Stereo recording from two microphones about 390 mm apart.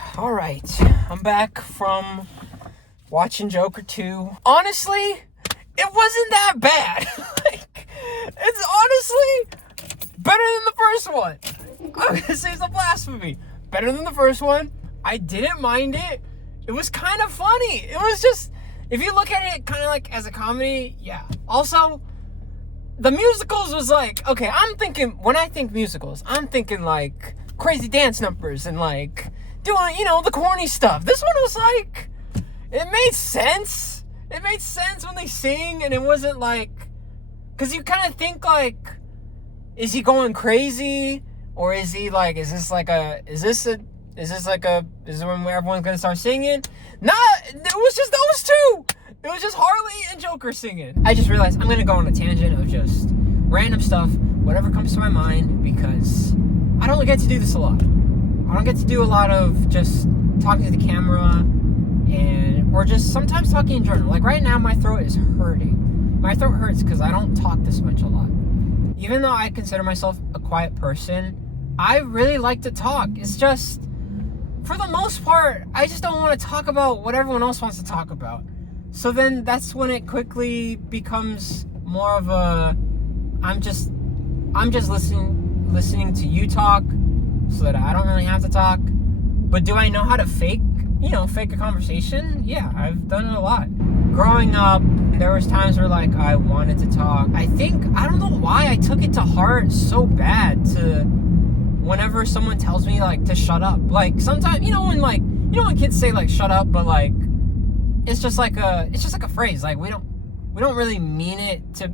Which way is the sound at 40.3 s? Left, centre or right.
Centre.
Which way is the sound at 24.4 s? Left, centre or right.
Centre.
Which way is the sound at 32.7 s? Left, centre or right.
Centre.